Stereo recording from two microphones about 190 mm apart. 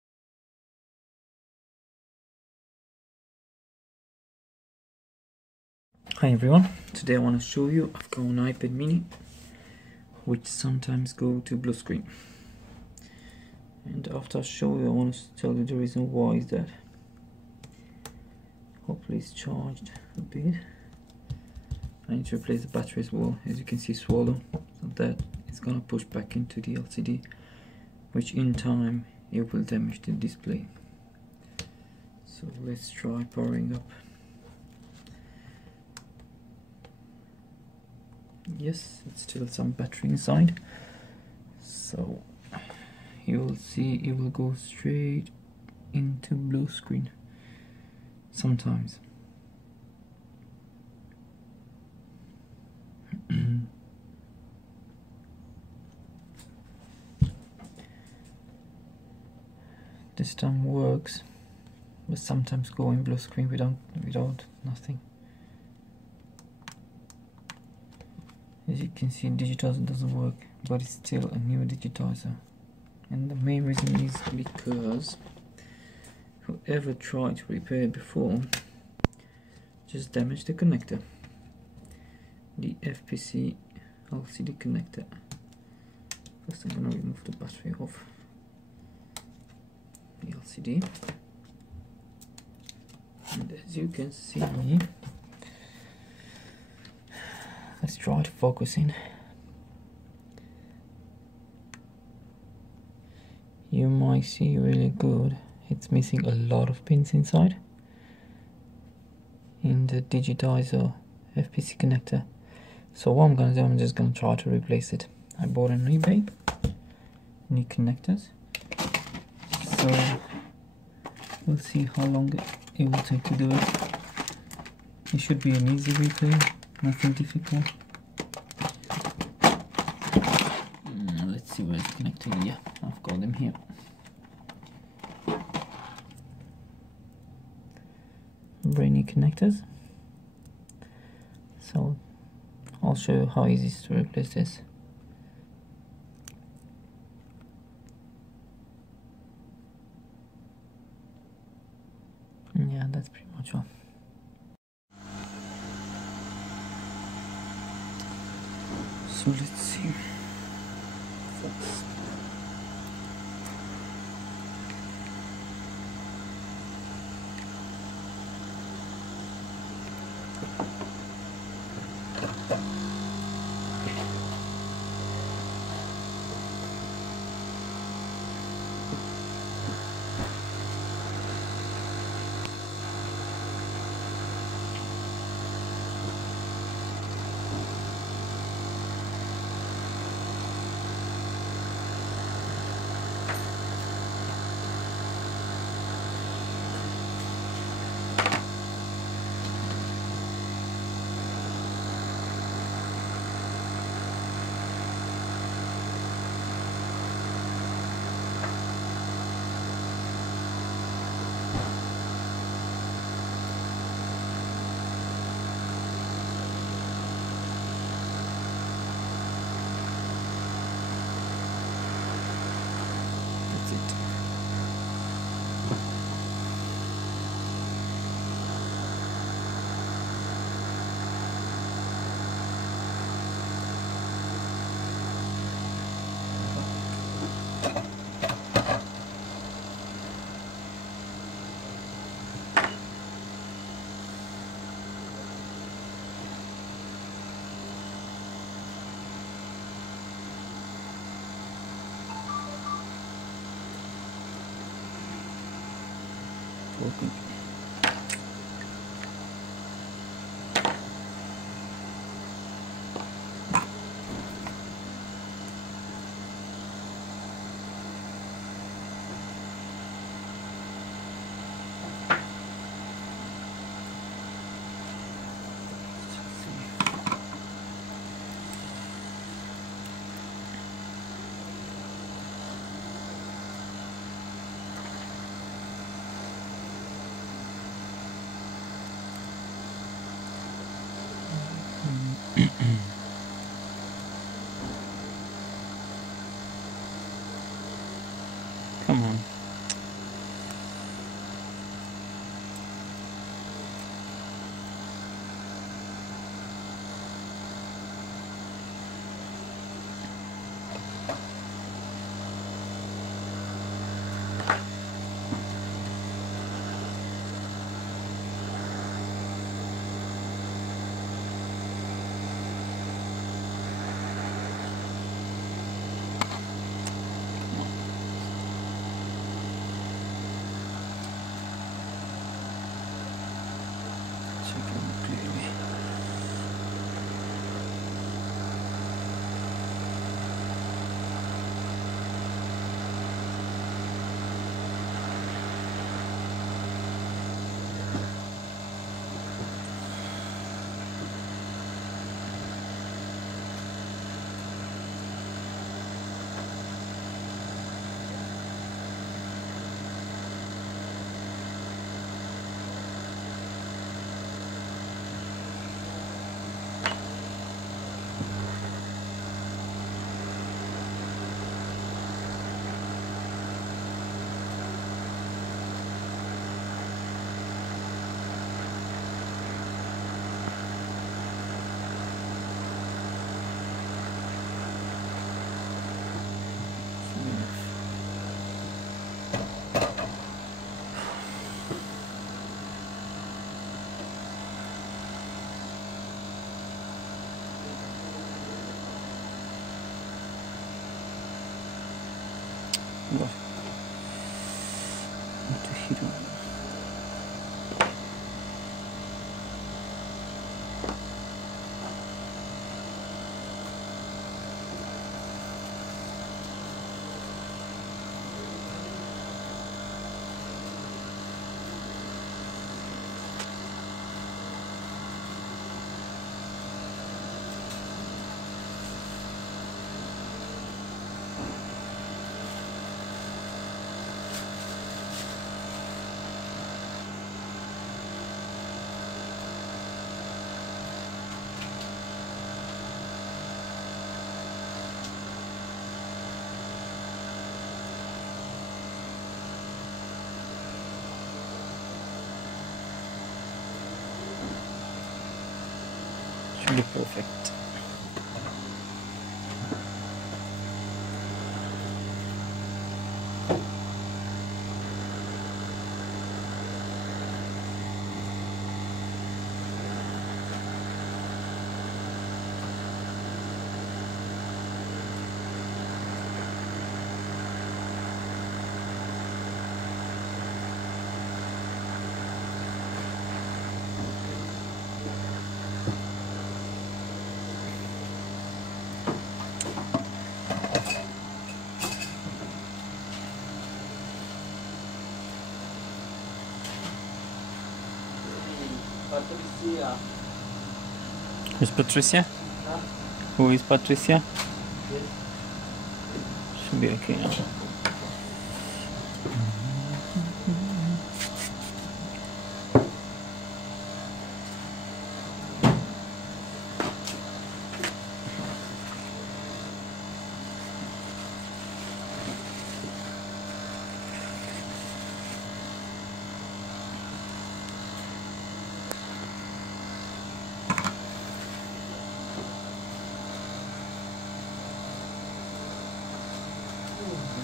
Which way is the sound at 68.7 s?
10° left (ahead or behind).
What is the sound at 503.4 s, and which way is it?
Speech, 45° right (ahead or behind).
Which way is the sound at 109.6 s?
Centre (ahead or behind).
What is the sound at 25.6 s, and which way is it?
Speech, 5° left (ahead or behind).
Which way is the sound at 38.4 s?
5° left (ahead or behind).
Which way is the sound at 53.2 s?
5° left (ahead or behind).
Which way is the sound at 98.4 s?
5° left (ahead or behind).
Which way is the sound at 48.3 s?
5° left (ahead or behind).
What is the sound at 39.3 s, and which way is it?
Speech, 10° left (ahead or behind).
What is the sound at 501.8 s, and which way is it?
Speech, 55° right (ahead or behind).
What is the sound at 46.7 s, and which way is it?
Whispering, 10° left (ahead or behind).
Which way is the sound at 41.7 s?
10° left (ahead or behind).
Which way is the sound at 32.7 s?
10° left (ahead or behind).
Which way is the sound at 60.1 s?
5° left (ahead or behind).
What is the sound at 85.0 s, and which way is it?
Speech, 10° left (ahead or behind).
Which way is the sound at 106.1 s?
30° left (ahead or behind).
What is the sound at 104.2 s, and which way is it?
Speech, 30° left (ahead or behind).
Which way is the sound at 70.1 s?
10° left (ahead or behind).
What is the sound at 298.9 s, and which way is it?
Mains hum, 60° right (ahead or behind).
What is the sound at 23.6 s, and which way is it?
Speech, 5° left (ahead or behind).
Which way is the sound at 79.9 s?
Centre (ahead or behind).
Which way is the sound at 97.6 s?
5° left (ahead or behind).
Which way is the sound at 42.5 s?
5° left (ahead or behind).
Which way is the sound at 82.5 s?
Centre (ahead or behind).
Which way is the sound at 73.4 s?
10° left (ahead or behind).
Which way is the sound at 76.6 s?
Centre (ahead or behind).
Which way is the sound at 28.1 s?
Centre (ahead or behind).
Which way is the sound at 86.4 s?
Centre (ahead or behind).